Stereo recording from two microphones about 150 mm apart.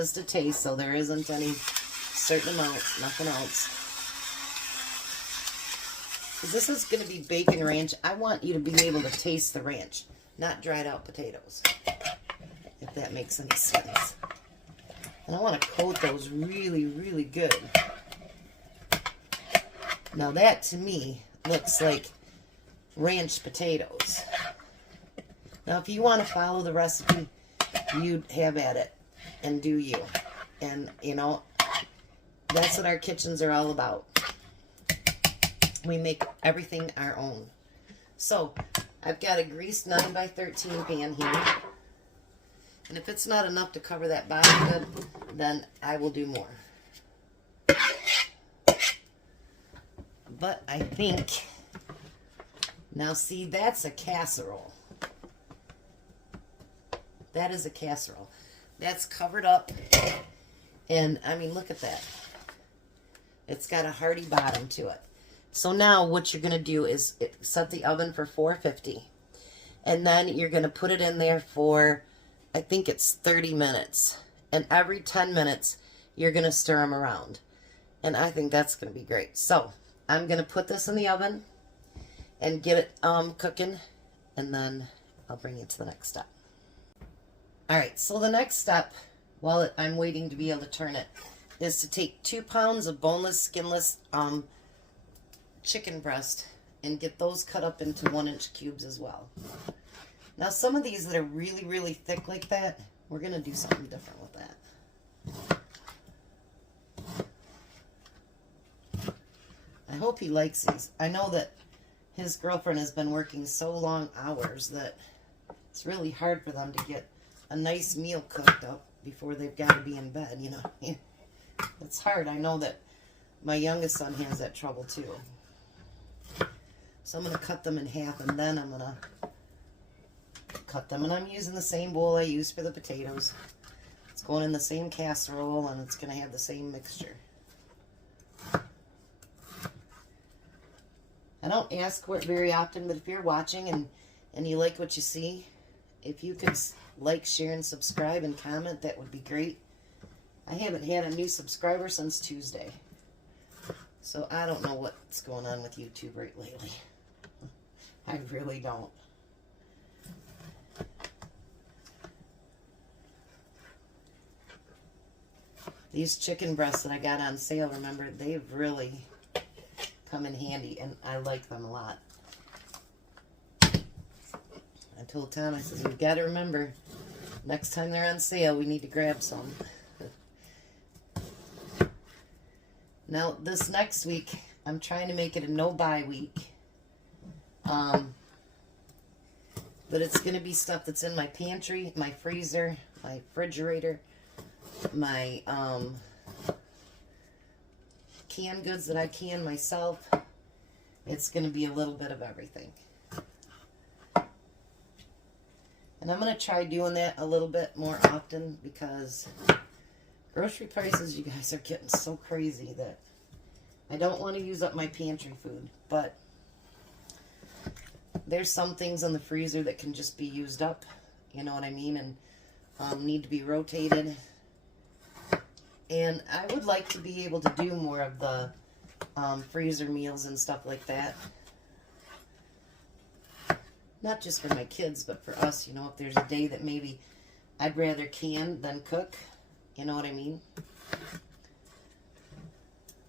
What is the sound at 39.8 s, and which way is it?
Speech, 50° left (ahead or behind).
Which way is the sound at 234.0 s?
50° left (ahead or behind).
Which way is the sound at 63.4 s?
55° left (ahead or behind).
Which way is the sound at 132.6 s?
50° left (ahead or behind).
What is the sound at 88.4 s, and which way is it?
Speech, 35° left (ahead or behind).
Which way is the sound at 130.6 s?
40° left (ahead or behind).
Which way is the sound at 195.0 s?
50° left (ahead or behind).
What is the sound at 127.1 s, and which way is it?
Speech, 50° left (ahead or behind).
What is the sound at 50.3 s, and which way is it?
Speech, 65° left (ahead or behind).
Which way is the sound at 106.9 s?
Centre (ahead or behind).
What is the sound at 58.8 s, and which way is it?
Speech, 70° left (ahead or behind).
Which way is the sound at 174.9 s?
50° left (ahead or behind).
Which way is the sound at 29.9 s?
Centre (ahead or behind).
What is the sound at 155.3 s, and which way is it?
Speech, 50° left (ahead or behind).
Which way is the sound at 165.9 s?
45° left (ahead or behind).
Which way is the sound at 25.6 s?
45° left (ahead or behind).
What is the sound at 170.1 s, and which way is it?
Speech, 45° left (ahead or behind).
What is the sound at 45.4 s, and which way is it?
Speech, 55° left (ahead or behind).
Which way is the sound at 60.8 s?
45° left (ahead or behind).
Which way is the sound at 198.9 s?
50° left (ahead or behind).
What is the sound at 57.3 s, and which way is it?
Speech, 50° left (ahead or behind).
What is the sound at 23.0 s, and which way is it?
Speech, 45° left (ahead or behind).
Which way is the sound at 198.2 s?
50° left (ahead or behind).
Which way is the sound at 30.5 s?
45° left (ahead or behind).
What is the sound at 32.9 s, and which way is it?
Speech, 45° left (ahead or behind).